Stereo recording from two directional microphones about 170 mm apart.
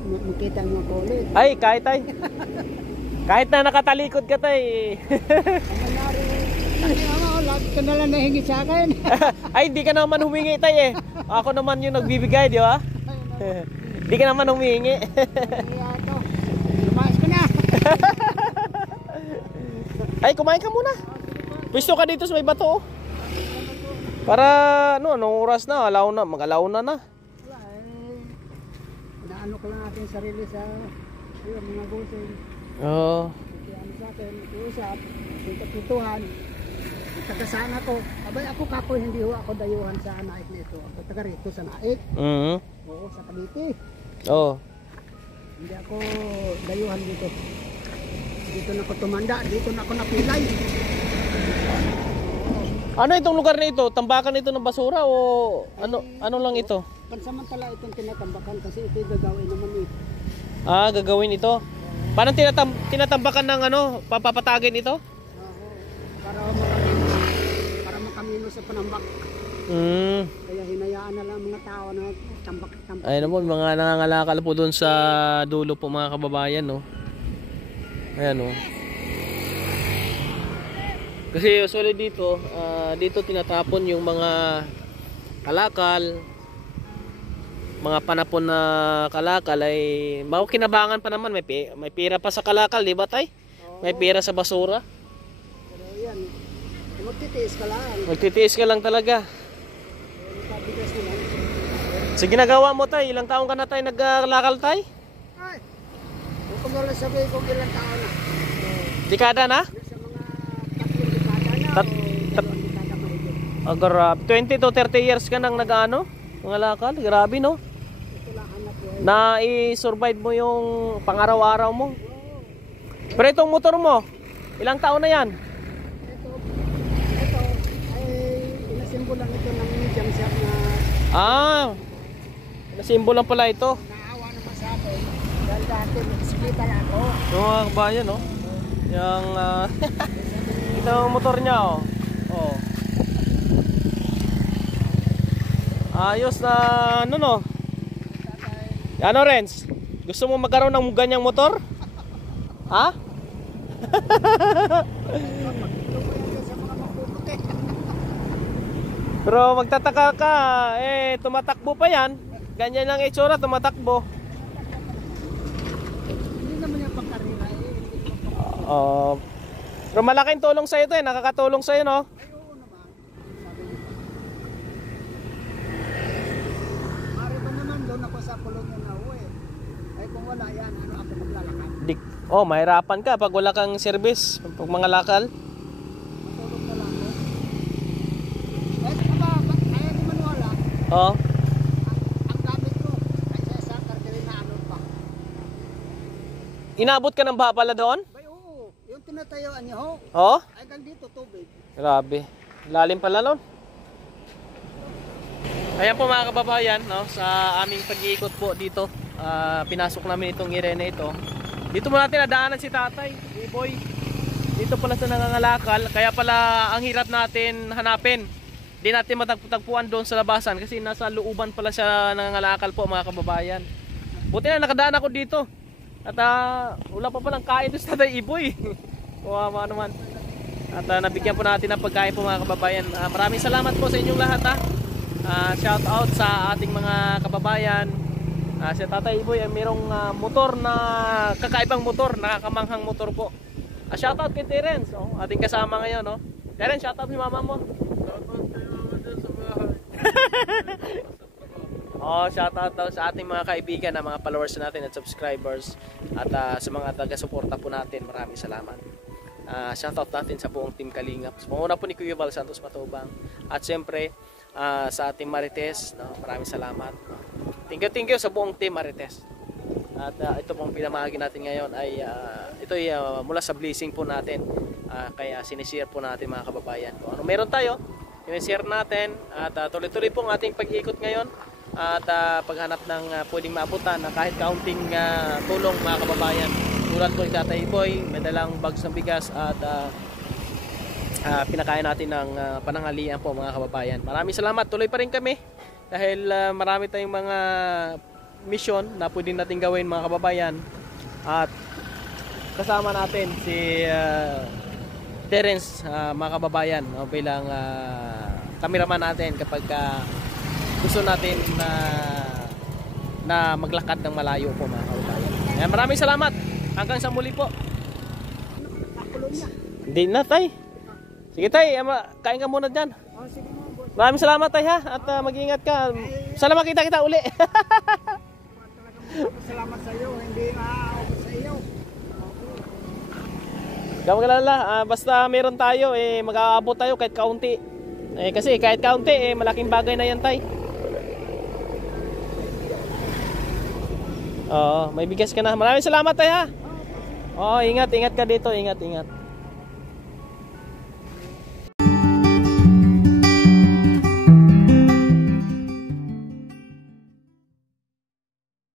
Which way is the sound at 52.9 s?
10° left (ahead or behind).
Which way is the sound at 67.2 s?
65° right (ahead or behind).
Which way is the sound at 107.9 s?
70° right (ahead or behind).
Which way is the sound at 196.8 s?
5° right (ahead or behind).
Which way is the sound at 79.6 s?
65° right (ahead or behind).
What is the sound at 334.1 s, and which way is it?
Speech, 10° left (ahead or behind).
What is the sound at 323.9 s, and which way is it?
Speech, 5° right (ahead or behind).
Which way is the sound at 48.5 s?
60° right (ahead or behind).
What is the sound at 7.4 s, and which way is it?
Speech, 35° right (ahead or behind).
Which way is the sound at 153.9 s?
Centre (ahead or behind).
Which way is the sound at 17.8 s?
10° right (ahead or behind).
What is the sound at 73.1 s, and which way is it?
A man's voice, 10° right (ahead or behind).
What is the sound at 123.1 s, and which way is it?
Speech, 10° right (ahead or behind).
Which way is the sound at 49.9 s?
70° right (ahead or behind).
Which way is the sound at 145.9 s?
5° left (ahead or behind).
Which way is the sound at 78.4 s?
60° right (ahead or behind).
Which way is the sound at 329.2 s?
Centre (ahead or behind).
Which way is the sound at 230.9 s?
Centre (ahead or behind).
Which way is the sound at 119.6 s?
5° right (ahead or behind).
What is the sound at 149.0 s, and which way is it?
Speech, centre (ahead or behind).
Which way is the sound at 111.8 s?
70° right (ahead or behind).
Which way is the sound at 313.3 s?
Centre (ahead or behind).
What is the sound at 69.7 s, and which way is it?
Speech, 15° right (ahead or behind).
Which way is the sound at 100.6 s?
60° right (ahead or behind).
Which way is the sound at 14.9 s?
5° left (ahead or behind).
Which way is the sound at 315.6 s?
Centre (ahead or behind).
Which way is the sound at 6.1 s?
50° right (ahead or behind).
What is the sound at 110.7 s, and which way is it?
Vehicle, 70° right (ahead or behind).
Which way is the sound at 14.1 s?
15° right (ahead or behind).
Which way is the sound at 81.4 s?
10° left (ahead or behind).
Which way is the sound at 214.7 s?
5° right (ahead or behind).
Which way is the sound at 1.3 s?
5° left (ahead or behind).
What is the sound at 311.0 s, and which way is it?
Speech, centre (ahead or behind).